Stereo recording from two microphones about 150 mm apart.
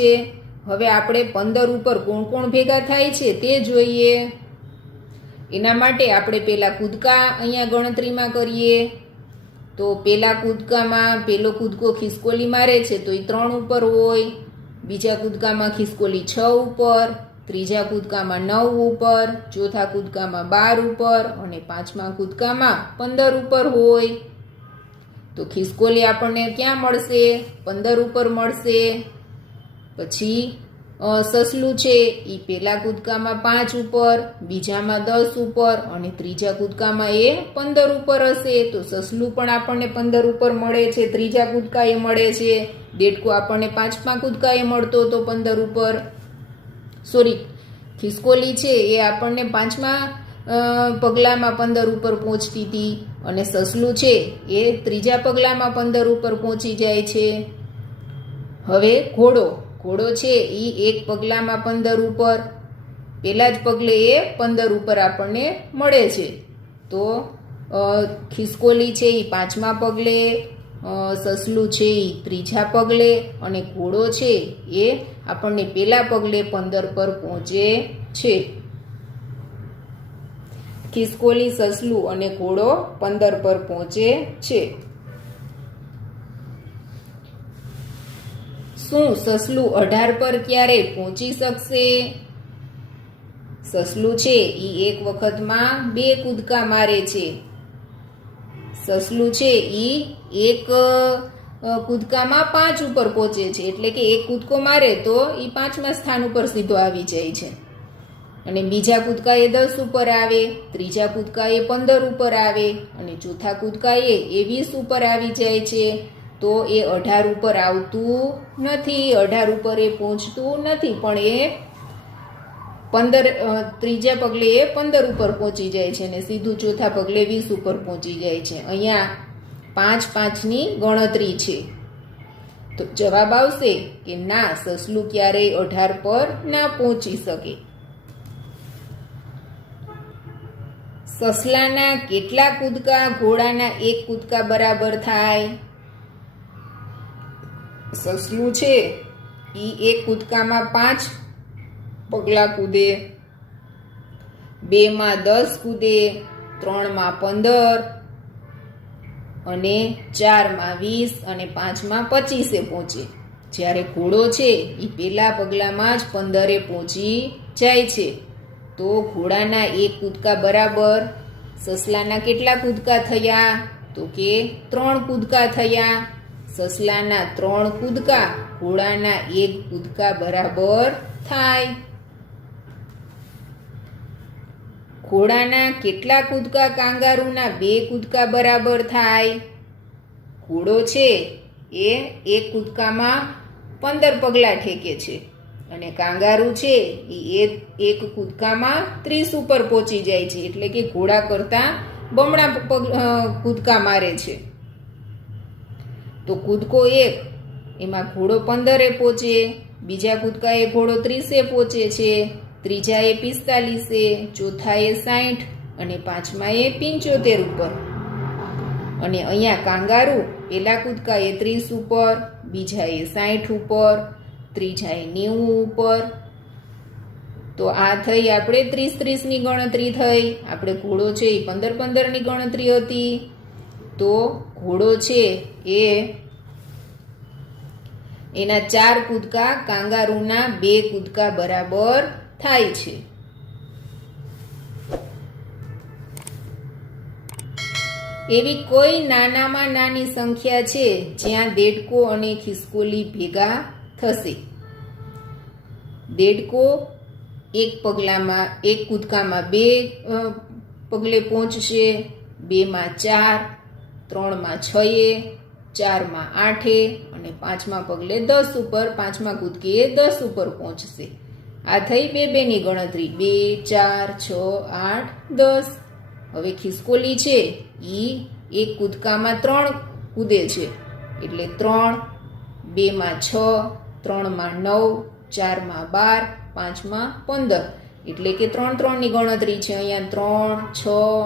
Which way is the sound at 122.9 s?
35° left (ahead or behind).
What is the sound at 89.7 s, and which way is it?
Speech, 35° left (ahead or behind).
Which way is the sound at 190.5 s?
45° left (ahead or behind).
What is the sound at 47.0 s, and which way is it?
A woman's voice, 30° left (ahead or behind).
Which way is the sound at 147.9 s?
50° left (ahead or behind).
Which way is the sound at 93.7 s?
40° left (ahead or behind).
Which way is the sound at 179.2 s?
40° left (ahead or behind).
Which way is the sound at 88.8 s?
35° left (ahead or behind).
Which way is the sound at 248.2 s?
40° left (ahead or behind).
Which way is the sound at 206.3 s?
40° left (ahead or behind).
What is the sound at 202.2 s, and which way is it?
A woman's voice, 40° left (ahead or behind).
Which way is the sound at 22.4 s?
30° left (ahead or behind).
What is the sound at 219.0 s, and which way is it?
A woman's voice, 40° left (ahead or behind).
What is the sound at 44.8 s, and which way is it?
Speech, 35° left (ahead or behind).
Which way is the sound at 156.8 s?
40° left (ahead or behind).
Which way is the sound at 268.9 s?
35° left (ahead or behind).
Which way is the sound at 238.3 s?
40° left (ahead or behind).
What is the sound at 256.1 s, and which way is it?
A woman's voice, 40° left (ahead or behind).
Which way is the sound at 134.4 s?
35° left (ahead or behind).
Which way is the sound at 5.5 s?
35° left (ahead or behind).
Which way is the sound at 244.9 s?
Centre (ahead or behind).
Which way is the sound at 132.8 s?
35° left (ahead or behind).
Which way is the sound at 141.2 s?
40° left (ahead or behind).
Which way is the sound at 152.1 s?
40° left (ahead or behind).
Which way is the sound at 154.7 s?
40° left (ahead or behind).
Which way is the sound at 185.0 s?
40° left (ahead or behind).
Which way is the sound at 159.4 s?
40° left (ahead or behind).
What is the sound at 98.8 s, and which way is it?
Speech, 40° left (ahead or behind).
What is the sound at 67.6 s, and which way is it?
A woman's voice, 30° left (ahead or behind).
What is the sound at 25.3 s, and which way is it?
A woman's voice, 30° left (ahead or behind).